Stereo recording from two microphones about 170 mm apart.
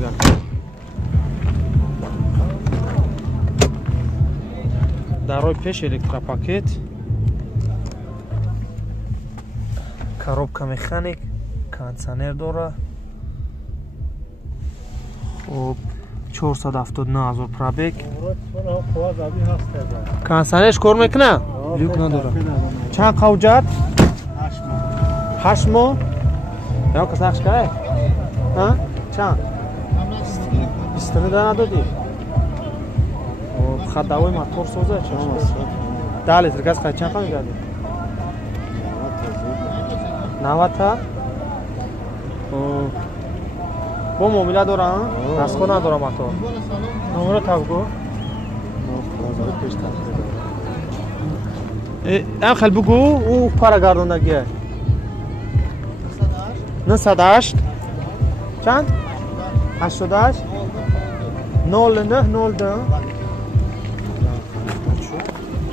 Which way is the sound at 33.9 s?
15° left (ahead or behind).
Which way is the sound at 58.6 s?
15° left (ahead or behind).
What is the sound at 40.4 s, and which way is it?
Speech, 20° left (ahead or behind).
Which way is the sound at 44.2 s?
10° left (ahead or behind).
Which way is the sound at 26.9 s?
20° left (ahead or behind).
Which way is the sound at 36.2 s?
10° left (ahead or behind).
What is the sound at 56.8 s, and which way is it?
Speech, 10° right (ahead or behind).